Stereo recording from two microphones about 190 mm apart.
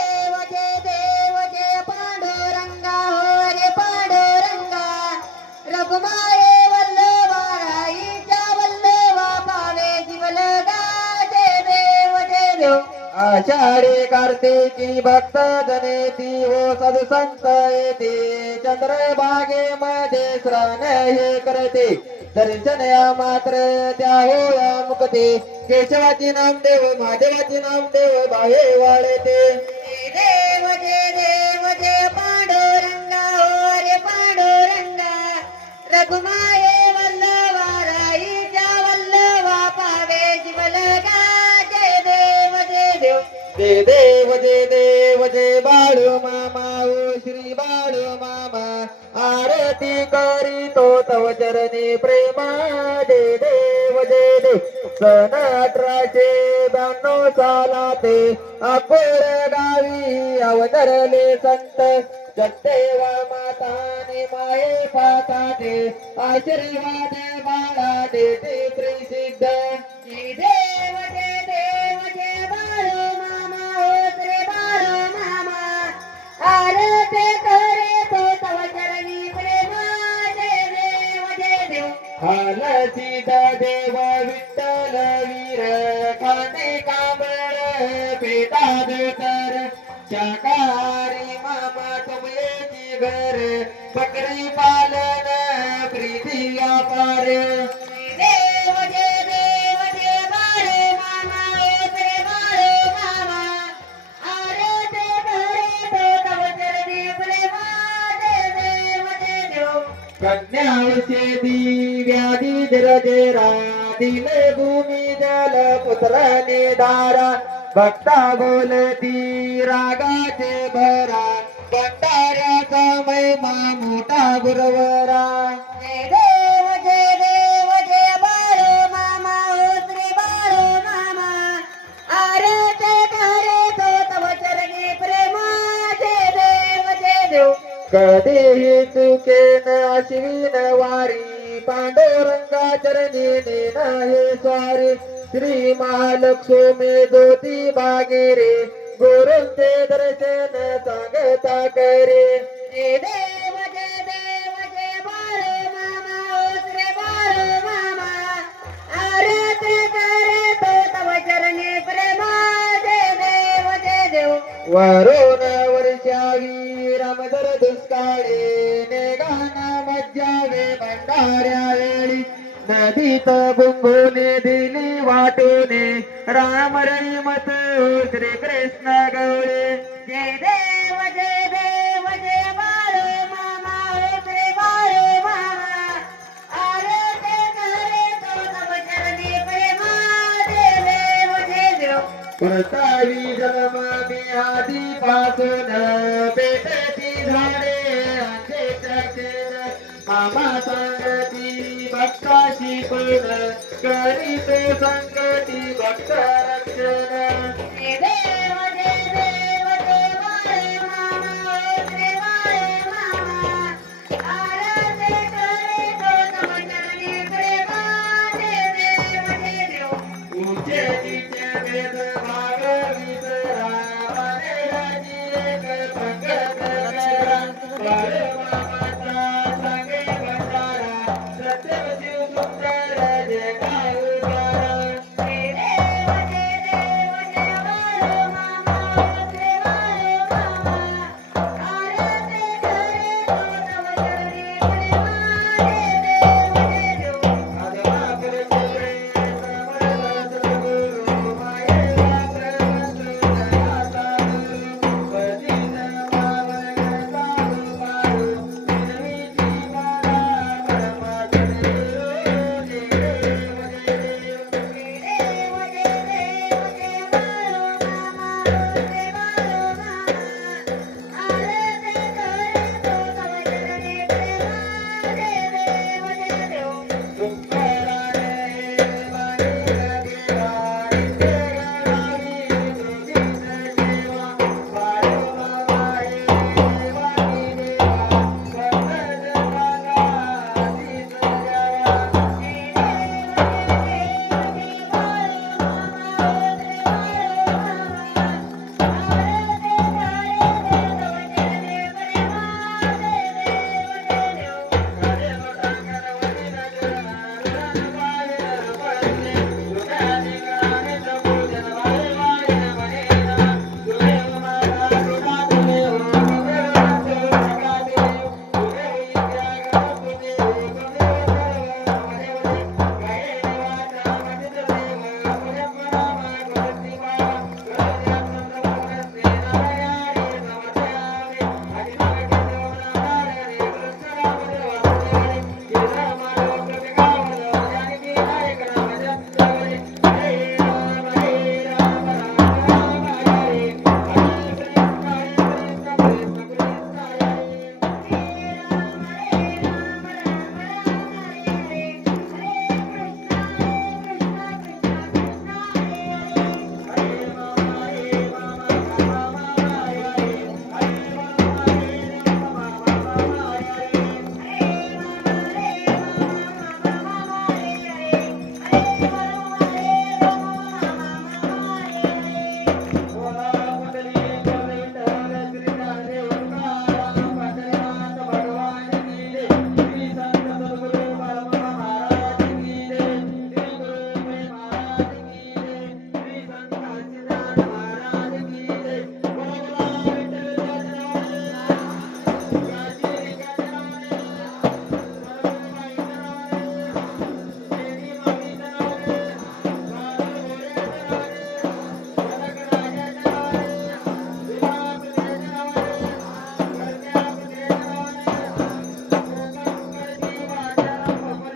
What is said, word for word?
आषाढी कार्तिकी भक्त जनेती वो सदसंत येते चंद्रभागेमध्ये स्नान हे करते दर्शन या मात्र त्या होया मुक्ती केशवाची नामदेव महादेवाची नामदेव बाहे वाळते देव जय देव जय पांडुरंगा हो रे पांडुरंगा रघुमाये वल्लवा राईच्या वल्लवा पावे जीवलगा जय देव जय देव जय देव जय देव जय बाळू मामा ओ श्री बाळू मामा आरती करीतो तव चरणी प्रेमा जय देव जय देव सन अठराशे ब्याण्णव सालाते अकोळ गावी अवतरले संत जगदेवा माताने माये पाताते आशीर्वाद बाळा देते प्रसिद्ध जय देव जय देव जय बाळू मामा ओ श्री बाळू मामा आरती करीतो तव चरणी प्रेमा जय देव जय देव हालसीद देव विठ्ठल वीर खांदे कांबळ पेटाद कर शाकाहारी मामा तुमयेची घर बकरी पालन प्रीती अपार देव जय देव जय बाळू मामा ओ श्री बाळू मामा आरती करीतो तव चरणी प्रेमा जय देव जय देव कन्या औषधी व्याधी जरजेरा दिले भूमी जल पुत्र निधारा भक्ता बोलती रागाचे भरा भंडाऱ्याचा महिमा मोठा गुरवरा जय देव जय देव जय बाळू मामा ओ श्री बाळू मामा आरती करीतो तव चरणी प्रेमा जय देव जय देव कधीही चुकेन अश्विन वारी पांडुरंगा चरणी नाही स्वारी श्री महालक्ष्मी ज्योती बागेरे गुरुंचे दर्शन सांगता करे जय देव जय देव जय बाळू मामा ओ श्री बाळू मामा आरती करीतो तव चरणी प्रेमा जय देव जय देव वरुण वर्षावी रामधर दुष्काळे नेगाना मज्जावे भंडाऱ्या वेळी नदीत बुंबुने दिली वाटूने राम रहीमत श्री कृष्ण गौळे जय देव जय देव जय बाळू मामा ओ श्री बाळू मामा आरती करीतो तव चरणी प्रेमा जय देव जय देव पृथ्वी जन्म मी आधीपासून पेटती झाडे मामा सांगती भक्ताशी पण करीते संकटी भक्त रक्षण जय देव जय देव जय बाळू मामा ओ श्री बाळू मामा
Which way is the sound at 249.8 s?
45° right (ahead or behind).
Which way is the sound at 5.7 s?
5° left (ahead or behind).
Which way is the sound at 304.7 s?
45° left (ahead or behind).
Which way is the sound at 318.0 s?
20° right (ahead or behind).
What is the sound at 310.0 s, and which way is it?
Music, 50° left (ahead or behind).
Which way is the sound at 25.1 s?
30° right (ahead or behind).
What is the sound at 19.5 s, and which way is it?
Music, 10° left (ahead or behind).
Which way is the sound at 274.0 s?
70° right (ahead or behind).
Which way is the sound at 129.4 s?
25° right (ahead or behind).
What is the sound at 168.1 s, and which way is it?
Music, 45° left (ahead or behind).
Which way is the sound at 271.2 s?
65° right (ahead or behind).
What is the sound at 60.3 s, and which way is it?
Music, 5° left (ahead or behind).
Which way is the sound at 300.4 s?
25° left (ahead or behind).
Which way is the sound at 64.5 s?
40° left (ahead or behind).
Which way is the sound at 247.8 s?
40° right (ahead or behind).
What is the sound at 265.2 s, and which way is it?
Music, 65° right (ahead or behind).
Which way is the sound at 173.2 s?
25° right (ahead or behind).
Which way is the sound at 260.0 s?
55° right (ahead or behind).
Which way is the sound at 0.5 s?
5° left (ahead or behind).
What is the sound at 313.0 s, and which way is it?
Music, 50° left (ahead or behind).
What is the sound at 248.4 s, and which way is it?
Tabla, 40° right (ahead or behind).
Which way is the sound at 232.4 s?
55° right (ahead or behind).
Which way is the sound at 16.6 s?
5° right (ahead or behind).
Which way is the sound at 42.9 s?
45° right (ahead or behind).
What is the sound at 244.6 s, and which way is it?
Music, 25° right (ahead or behind).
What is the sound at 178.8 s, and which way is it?
Music, 5° right (ahead or behind).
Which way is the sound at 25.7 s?
45° right (ahead or behind).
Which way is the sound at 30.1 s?
50° right (ahead or behind).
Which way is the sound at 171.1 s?
55° left (ahead or behind).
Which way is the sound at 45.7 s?
40° right (ahead or behind).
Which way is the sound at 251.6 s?
50° right (ahead or behind).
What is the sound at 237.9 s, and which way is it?
Music, 10° right (ahead or behind).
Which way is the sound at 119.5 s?
70° right (ahead or behind).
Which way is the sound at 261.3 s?
60° right (ahead or behind).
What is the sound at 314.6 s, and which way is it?
Music, 55° left (ahead or behind).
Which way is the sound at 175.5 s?
10° right (ahead or behind).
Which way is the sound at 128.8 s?
45° right (ahead or behind).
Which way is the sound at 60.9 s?
25° left (ahead or behind).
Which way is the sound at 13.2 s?
Centre (ahead or behind).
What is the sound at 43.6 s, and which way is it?
Mantra, 45° right (ahead or behind).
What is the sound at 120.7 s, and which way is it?
Music, 60° right (ahead or behind).